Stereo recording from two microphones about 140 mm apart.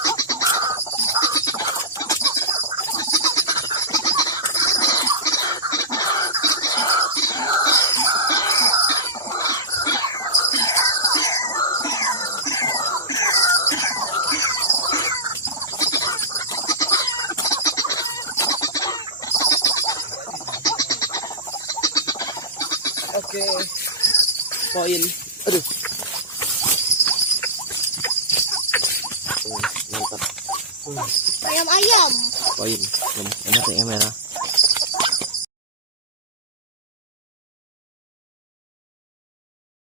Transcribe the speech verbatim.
Oke, poin. Aduh. Oh, mantap. Hmm. Ayam-ayam. Poin. Enak ya merah.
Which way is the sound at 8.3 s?
25° left (ahead or behind).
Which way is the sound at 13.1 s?
25° left (ahead or behind).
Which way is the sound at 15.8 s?
25° left (ahead or behind).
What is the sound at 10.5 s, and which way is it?
Music, 25° left (ahead or behind).